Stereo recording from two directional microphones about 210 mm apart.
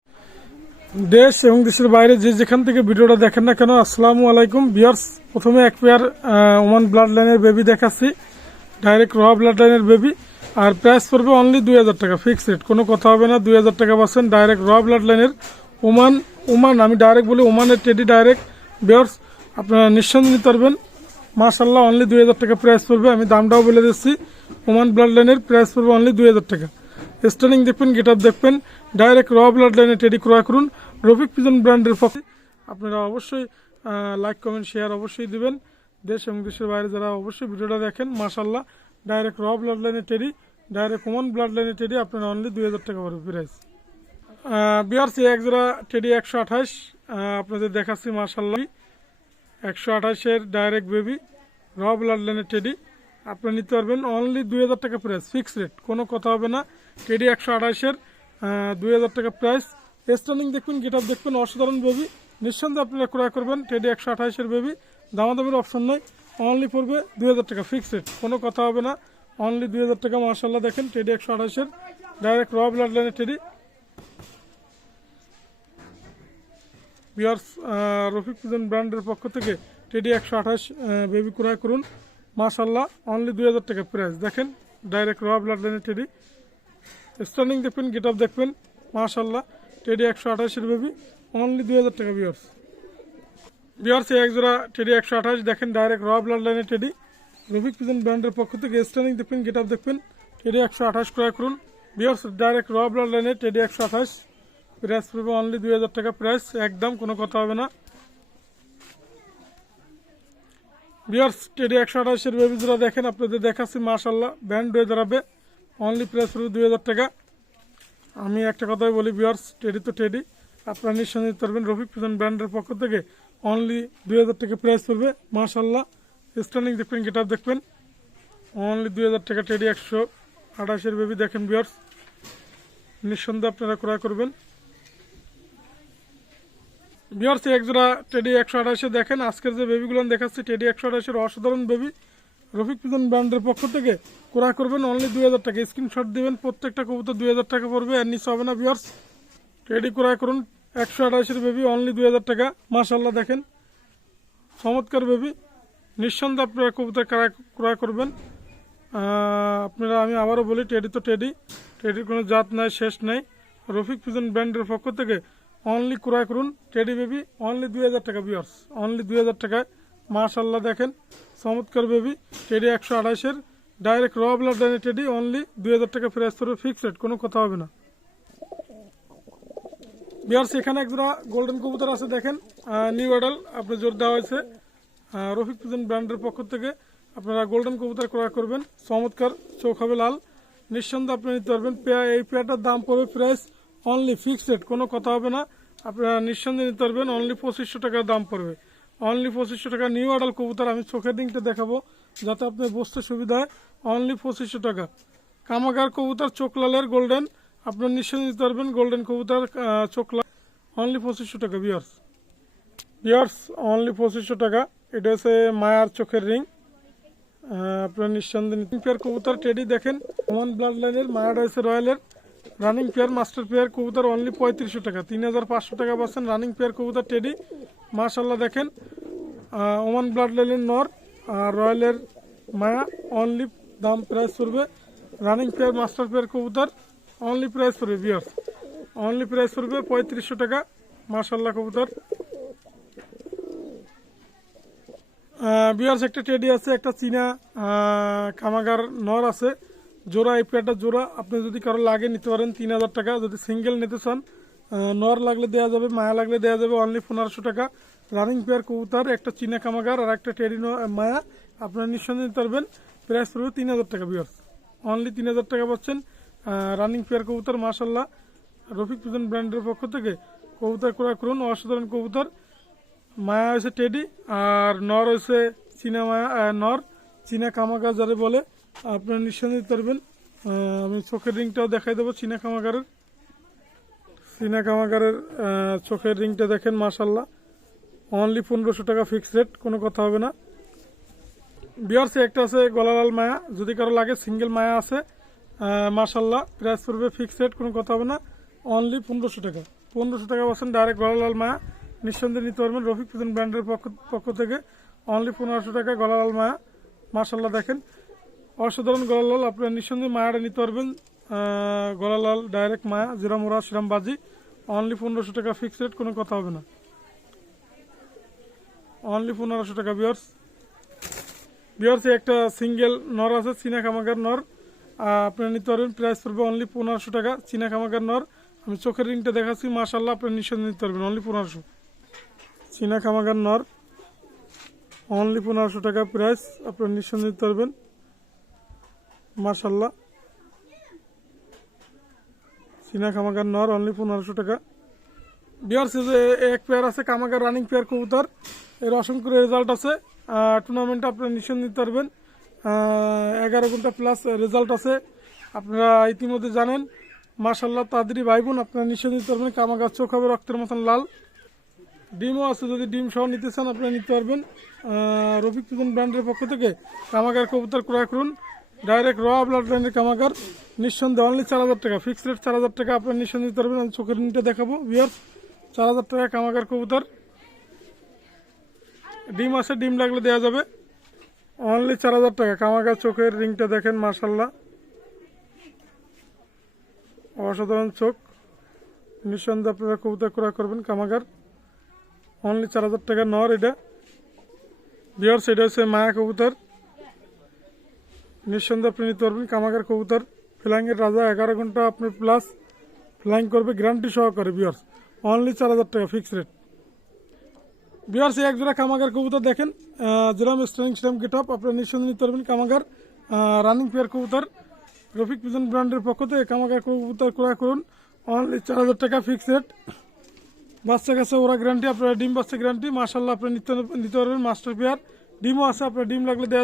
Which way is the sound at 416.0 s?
20° right (ahead or behind).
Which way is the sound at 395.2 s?
15° right (ahead or behind).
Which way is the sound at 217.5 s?
5° right (ahead or behind).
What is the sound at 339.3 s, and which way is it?
Speech, 10° right (ahead or behind).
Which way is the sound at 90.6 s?
15° right (ahead or behind).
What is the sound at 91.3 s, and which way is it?
Speech, 55° right (ahead or behind).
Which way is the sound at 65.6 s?
15° right (ahead or behind).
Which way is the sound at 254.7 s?
20° right (ahead or behind).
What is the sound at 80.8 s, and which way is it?
Speech, 45° right (ahead or behind).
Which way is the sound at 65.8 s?
35° right (ahead or behind).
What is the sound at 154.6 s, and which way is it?
Speech, centre (ahead or behind).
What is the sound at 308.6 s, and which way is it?
Speech, 10° right (ahead or behind).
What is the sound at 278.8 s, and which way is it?
Speech, 40° right (ahead or behind).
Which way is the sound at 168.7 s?
10° left (ahead or behind).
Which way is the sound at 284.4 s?
10° right (ahead or behind).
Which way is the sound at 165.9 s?
5° left (ahead or behind).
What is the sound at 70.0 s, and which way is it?
Speech, 30° right (ahead or behind).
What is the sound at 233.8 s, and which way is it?
Speech, 20° right (ahead or behind).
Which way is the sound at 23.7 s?
Centre (ahead or behind).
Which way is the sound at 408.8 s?
25° right (ahead or behind).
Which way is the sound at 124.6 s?
35° right (ahead or behind).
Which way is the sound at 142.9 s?
20° right (ahead or behind).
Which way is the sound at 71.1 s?
35° right (ahead or behind).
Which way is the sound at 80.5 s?
25° right (ahead or behind).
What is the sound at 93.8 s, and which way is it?
Speech, 5° right (ahead or behind).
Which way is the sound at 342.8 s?
10° right (ahead or behind).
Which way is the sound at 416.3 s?
40° right (ahead or behind).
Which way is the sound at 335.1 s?
15° right (ahead or behind).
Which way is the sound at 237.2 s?
5° right (ahead or behind).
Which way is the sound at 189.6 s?
Centre (ahead or behind).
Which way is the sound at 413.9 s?
5° right (ahead or behind).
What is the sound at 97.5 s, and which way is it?
Speech, 55° right (ahead or behind).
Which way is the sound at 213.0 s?
5° right (ahead or behind).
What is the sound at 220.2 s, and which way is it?
Speech, 20° right (ahead or behind).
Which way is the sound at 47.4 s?
Centre (ahead or behind).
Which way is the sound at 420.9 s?
45° right (ahead or behind).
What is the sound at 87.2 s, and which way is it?
Speech, 5° right (ahead or behind).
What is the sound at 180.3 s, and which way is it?
Speech, centre (ahead or behind).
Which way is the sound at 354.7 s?
10° right (ahead or behind).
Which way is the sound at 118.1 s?
Centre (ahead or behind).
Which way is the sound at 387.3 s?
10° right (ahead or behind).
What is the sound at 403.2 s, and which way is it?
A man's voice, 10° right (ahead or behind).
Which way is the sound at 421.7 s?
Centre (ahead or behind).